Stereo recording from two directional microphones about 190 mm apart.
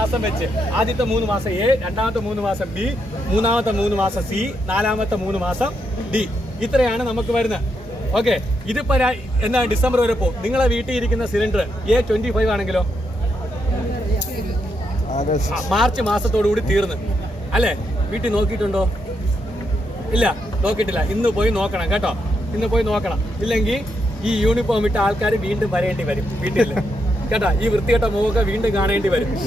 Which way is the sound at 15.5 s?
Centre (ahead or behind).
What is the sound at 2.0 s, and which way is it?
Speech, centre (ahead or behind).